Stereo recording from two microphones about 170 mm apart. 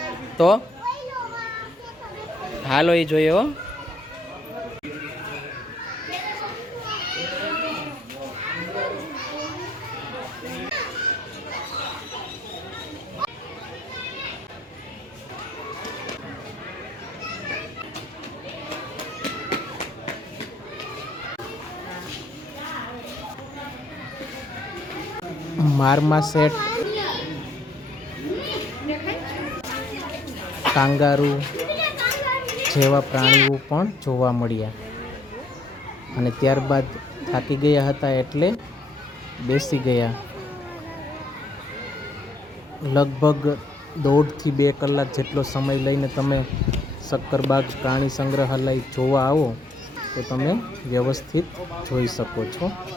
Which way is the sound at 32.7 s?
20° left (ahead or behind).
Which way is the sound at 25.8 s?
20° left (ahead or behind).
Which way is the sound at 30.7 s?
20° left (ahead or behind).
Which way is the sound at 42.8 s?
25° left (ahead or behind).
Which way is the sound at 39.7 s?
25° left (ahead or behind).